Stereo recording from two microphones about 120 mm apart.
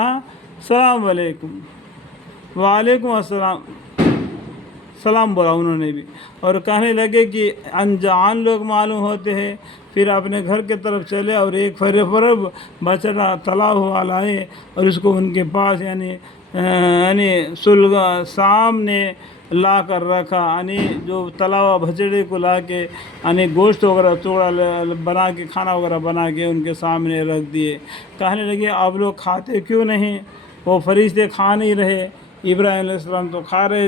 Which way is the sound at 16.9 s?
45° left (ahead or behind).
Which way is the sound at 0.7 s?
55° left (ahead or behind).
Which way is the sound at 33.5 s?
60° left (ahead or behind).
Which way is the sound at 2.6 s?
50° left (ahead or behind).